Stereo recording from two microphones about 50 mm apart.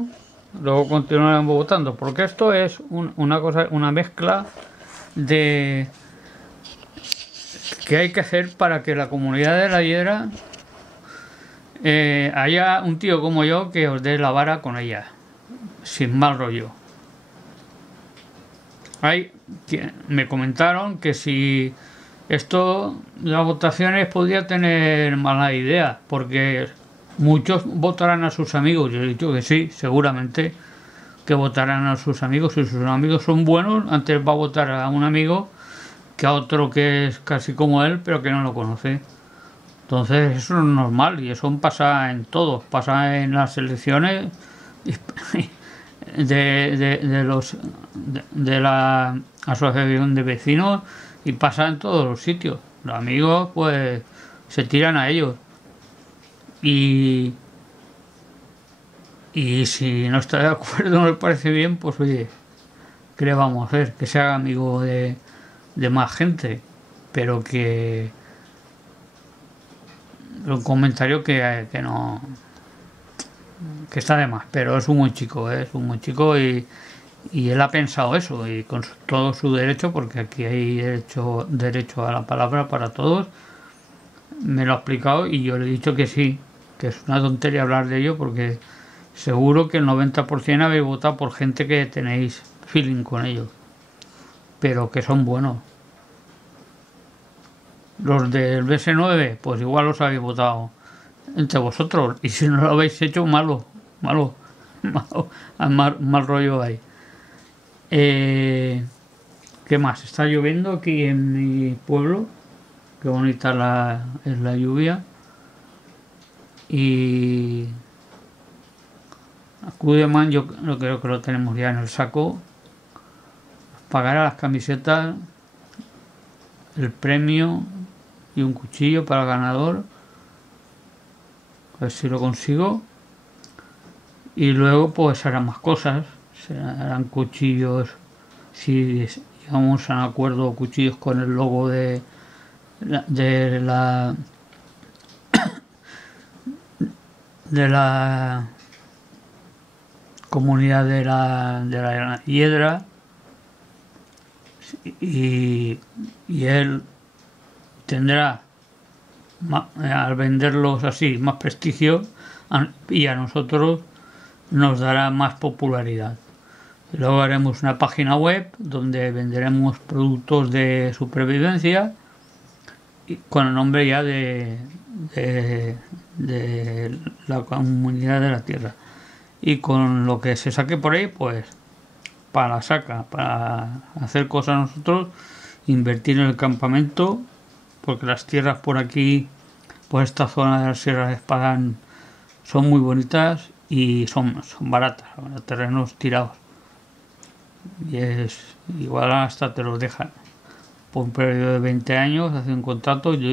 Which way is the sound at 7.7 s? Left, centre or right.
Right.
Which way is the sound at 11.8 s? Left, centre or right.
Centre.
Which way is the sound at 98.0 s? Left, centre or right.
Centre.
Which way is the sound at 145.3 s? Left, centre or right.
Centre.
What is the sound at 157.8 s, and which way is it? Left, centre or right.
Speech, centre.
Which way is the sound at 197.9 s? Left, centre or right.
Centre.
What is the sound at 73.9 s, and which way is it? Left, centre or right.
Speech, centre.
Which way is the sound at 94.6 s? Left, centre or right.
Centre.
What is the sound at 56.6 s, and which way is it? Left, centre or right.
Speech, centre.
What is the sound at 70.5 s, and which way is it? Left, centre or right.
Speech, centre.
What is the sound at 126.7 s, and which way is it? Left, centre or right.
Speech, centre.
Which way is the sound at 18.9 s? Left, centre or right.
Centre.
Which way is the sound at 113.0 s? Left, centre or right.
Centre.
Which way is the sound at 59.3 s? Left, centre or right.
Centre.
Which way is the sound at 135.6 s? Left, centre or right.
Centre.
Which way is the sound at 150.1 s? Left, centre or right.
Centre.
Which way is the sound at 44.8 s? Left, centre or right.
Centre.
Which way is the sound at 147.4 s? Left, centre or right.
Centre.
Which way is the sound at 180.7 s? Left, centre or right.
Centre.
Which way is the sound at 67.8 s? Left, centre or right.
Centre.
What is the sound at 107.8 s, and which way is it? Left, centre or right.
Speech, centre.